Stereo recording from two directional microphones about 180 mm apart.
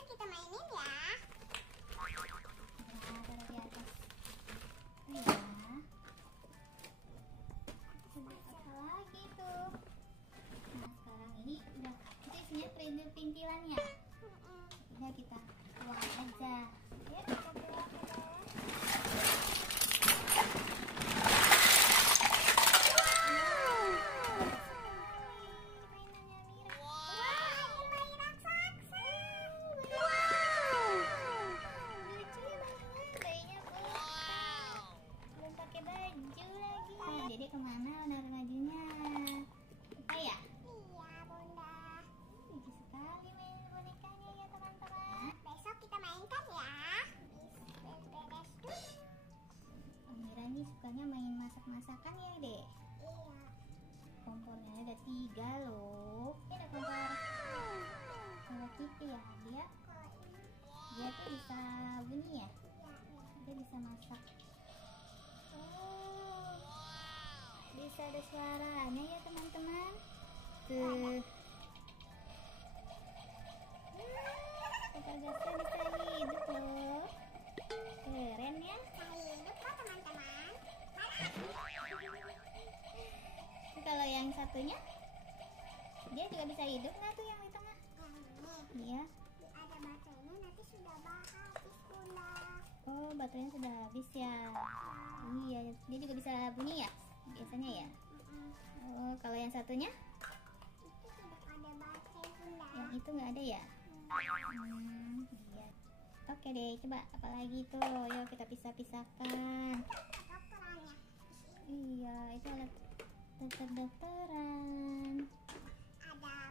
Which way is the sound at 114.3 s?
40° left (ahead or behind).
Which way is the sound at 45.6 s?
5° right (ahead or behind).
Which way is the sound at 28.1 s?
10° right (ahead or behind).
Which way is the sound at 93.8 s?
40° left (ahead or behind).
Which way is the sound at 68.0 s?
35° left (ahead or behind).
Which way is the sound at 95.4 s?
40° left (ahead or behind).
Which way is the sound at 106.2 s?
45° left (ahead or behind).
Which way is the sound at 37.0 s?
40° left (ahead or behind).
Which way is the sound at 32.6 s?
45° left (ahead or behind).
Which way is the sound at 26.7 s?
Centre (ahead or behind).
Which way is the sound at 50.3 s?
40° left (ahead or behind).